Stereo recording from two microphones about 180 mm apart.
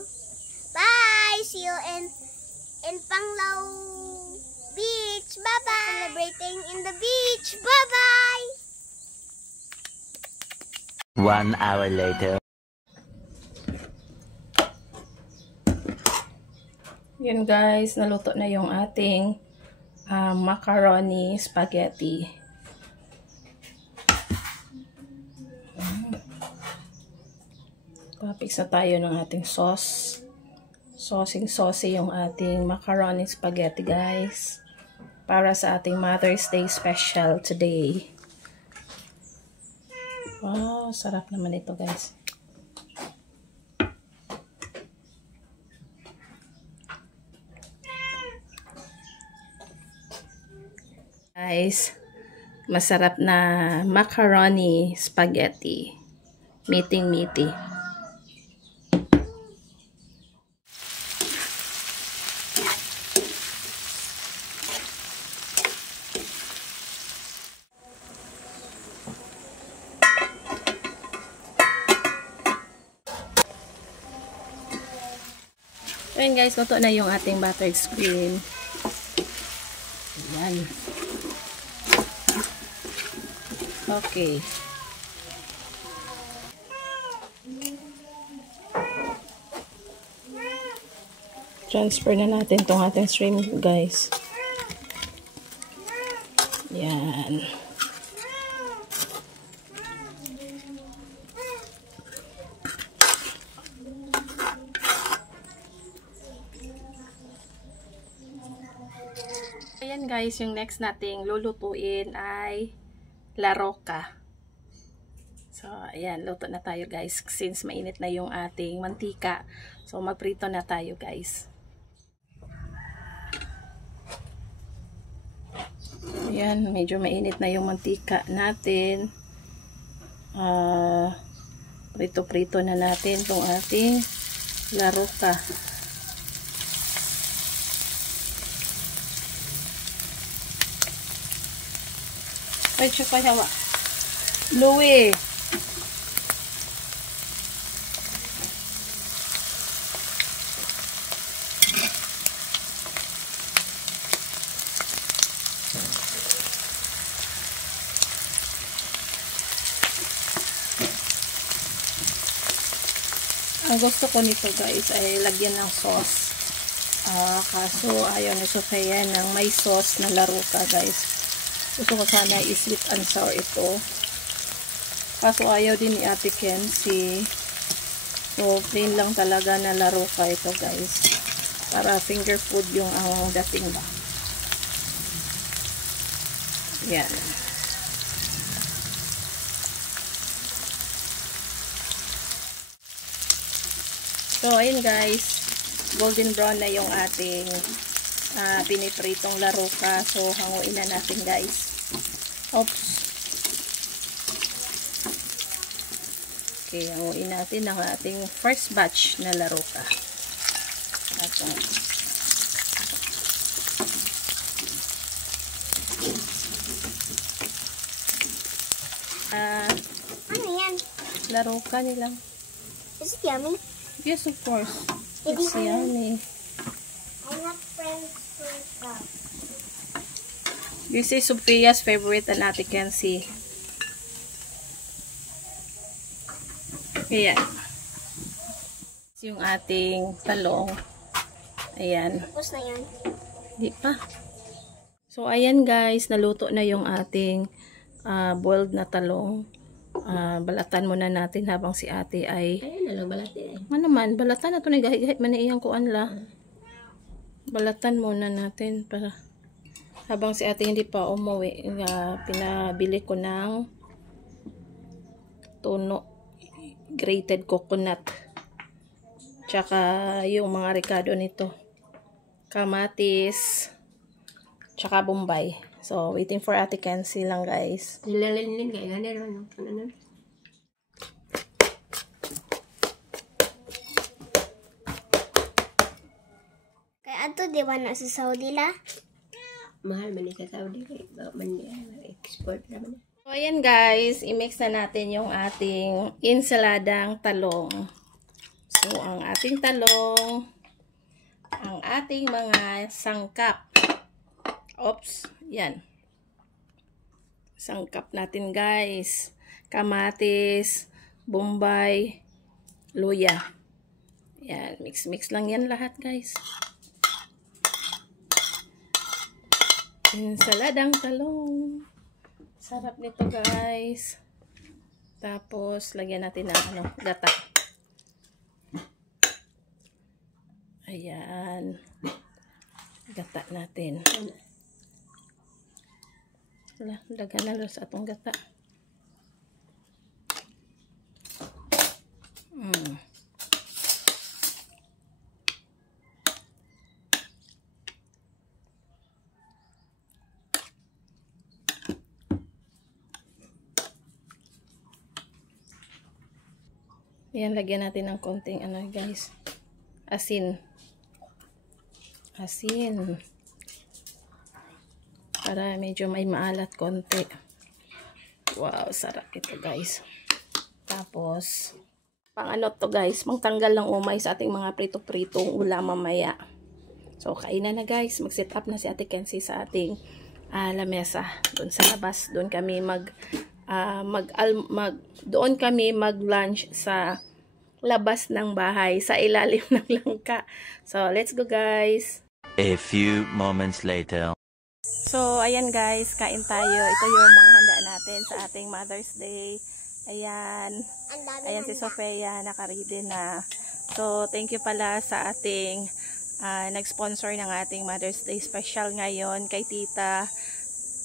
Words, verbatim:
Bye! See you in in Panglao Beach. Bye-bye! Celebrating in the beach. Bye-bye! One hour later. Yun guys, naluto na yung ating uh, macaroni spaghetti. Papix na tayo ng ating sauce. Saucing-saucy yung ating macaroni spaghetti guys. Para sa ating Mother's Day special today. Wow, sarap naman ito guys. Guys, masarap na macaroni spaghetti. Meating-meaty. Ayan guys, luto na yung ating buttered screen. Ayan. Okay. Transfer na natin tong ating shrimp guys. Ayan. Ayan guys, yung next nating lulutuin ay laroka. So, ayan, luto na tayo guys. Since mainit na yung ating mantika. So, magprito na tayo guys. Ayan, medyo mainit na yung mantika natin. Uh, prito-prito na natin itong ating laroka. Ay, tsaka yawa. Louie. Ang gusto ko nito guys ay lagyan ng sauce. Uh, kaso ayaw ni Sofia ng may sauce na laruka guys. Gusto ko sana i-sweet and sour ito. Kaso ayaw din ni Ate Kenzie. So, plain lang talaga na laruka ito guys. Para finger food yung ang dating ba. Yan. So, ayun guys. Golden brown na yung ating Uh, pinipritong laruka. So, hanguin na natin guys. Oops. Okay, hanguin natin ang ating first batch na laruka. Ito. Uh, ano yan? Laruka nilang. Is it yummy? Yes, of course. Did it's yummy. I'm not friends with that. This is Sophia's favorite and Ate Kenzie. Ayan. Yung ating talong. Ayan. Tapos na yan? Di pa. So, ayan guys. Naluto na yung ating uh, boiled na talong. Uh, balatan muna natin habang si ate ay... Ay, nalang balatan eh. Ano man, balatan na ito na gahit-gahit man iyang kuan la. Balatan muna natin para habang si ate hindi pa umuwi. Uh, pinabili ko ng tuno. Grated coconut. Tsaka yung mga ricado nito. Kamatis. Tsaka bombay. So, waiting for Ate Kenzie lang, guys. Nilalinin kayo. Ano? Ano? Kaya ato, di ba na sa Saudi la? Mahal man sa Saudi. Export naman. So, ayan guys. I-mix na natin yung ating insaladang talong. So, ang ating talong, ang ating mga sangkap. Oops. Yan. Sangkap natin guys. Kamatis, bombay, luya. Yan. Mix-mix lang yan lahat guys. Insaladang talong. Sarap nito guys. Tapos, lagyan natin ng ano, gata. Ayan. Gata natin. Wala, lagyan na lang sa atong gata. Hmm. Ayan, lagyan natin ng konting ano guys. Asin. Asin. Para medyo may maalat konti. Wow, sarap ito guys. Tapos, pang ano to guys, mangtanggal ng umay sa ating mga prito-pritong ulam mamaya. So, kainan na guys. Mag-set up na si Ate Kenzie sa ating uh, lamesa. Doon sa labas. Doon kami mag, uh, mag, al, mag, doon kami mag-lunch sa labas ng bahay. Sa ilalim ng langka. So, let's go guys. A few moments later. So, ayan guys, kain tayo. Ito yung mga handa natin sa ating Mother's Day. Ayan. Ayan si Sophia, naka-ready na. So, thank you pala sa ating uh, nag-sponsor ng ating Mother's Day special ngayon kay Tita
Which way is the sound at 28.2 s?
65° left (ahead or behind).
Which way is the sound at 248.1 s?
70° left (ahead or behind).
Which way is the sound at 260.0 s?
40° left (ahead or behind).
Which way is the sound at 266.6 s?
30° left (ahead or behind).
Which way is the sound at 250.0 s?
55° left (ahead or behind).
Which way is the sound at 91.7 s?
30° right (ahead or behind).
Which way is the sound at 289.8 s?
25° left (ahead or behind).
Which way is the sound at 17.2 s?
70° left (ahead or behind).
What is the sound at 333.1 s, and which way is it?
Speech, 40° left (ahead or behind).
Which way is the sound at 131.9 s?
65° left (ahead or behind).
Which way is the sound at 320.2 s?
50° left (ahead or behind).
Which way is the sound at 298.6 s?
40° left (ahead or behind).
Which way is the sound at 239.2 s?
65° right (ahead or behind).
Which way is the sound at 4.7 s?
Centre (ahead or behind).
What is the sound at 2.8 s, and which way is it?
A child's voice, centre (ahead or behind).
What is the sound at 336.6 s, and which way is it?
Speech, 45° left (ahead or behind).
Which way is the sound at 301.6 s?
50° left (ahead or behind).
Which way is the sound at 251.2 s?
55° left (ahead or behind).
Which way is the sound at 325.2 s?
50° left (ahead or behind).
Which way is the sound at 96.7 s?
35° right (ahead or behind).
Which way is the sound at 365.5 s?
55° left (ahead or behind).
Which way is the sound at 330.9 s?
45° left (ahead or behind).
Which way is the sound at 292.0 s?
25° left (ahead or behind).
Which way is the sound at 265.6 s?
35° left (ahead or behind).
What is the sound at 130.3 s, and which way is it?
Humming, 70° left (ahead or behind).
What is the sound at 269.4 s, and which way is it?
A woman's voice, 45° left (ahead or behind).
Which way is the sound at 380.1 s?
5° right (ahead or behind).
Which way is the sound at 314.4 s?
50° left (ahead or behind).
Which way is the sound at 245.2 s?
35° left (ahead or behind).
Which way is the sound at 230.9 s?
70° left (ahead or behind).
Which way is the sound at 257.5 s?
45° left (ahead or behind).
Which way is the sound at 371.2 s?
55° left (ahead or behind).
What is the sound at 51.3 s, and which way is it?
A woman's voice, 50° left (ahead or behind).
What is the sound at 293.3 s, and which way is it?
A woman's voice, 45° left (ahead or behind).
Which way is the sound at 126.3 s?
60° left (ahead or behind).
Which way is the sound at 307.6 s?
45° left (ahead or behind).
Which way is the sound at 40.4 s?
65° left (ahead or behind).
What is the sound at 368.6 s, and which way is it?
Speech, 55° left (ahead or behind).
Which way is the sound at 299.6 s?
45° left (ahead or behind).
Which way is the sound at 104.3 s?
20° left (ahead or behind).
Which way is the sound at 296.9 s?
45° left (ahead or behind).